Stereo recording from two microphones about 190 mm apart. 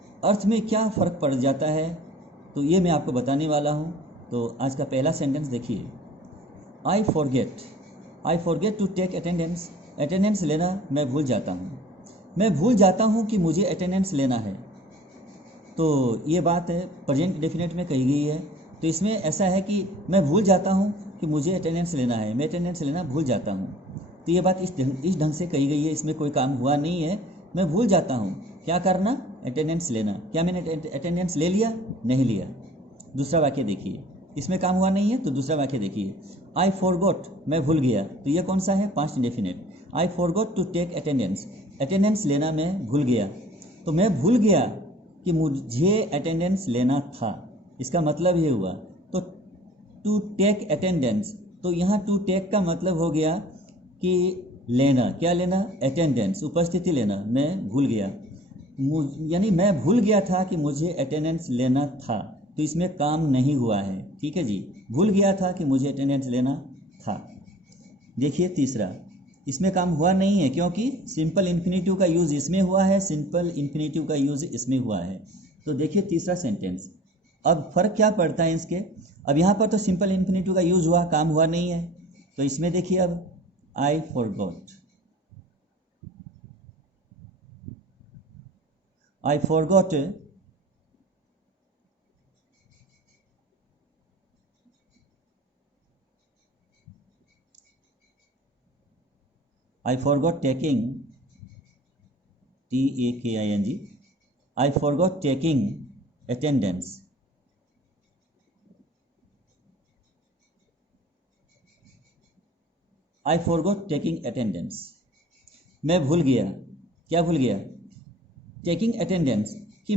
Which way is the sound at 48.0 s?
30° right (ahead or behind).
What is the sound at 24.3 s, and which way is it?
A man's voice, 30° right (ahead or behind).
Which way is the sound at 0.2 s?
30° right (ahead or behind).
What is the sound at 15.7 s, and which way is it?
A man's voice, 30° right (ahead or behind).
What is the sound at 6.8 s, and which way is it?
A man's voice, 30° right (ahead or behind).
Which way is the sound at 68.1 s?
40° right (ahead or behind).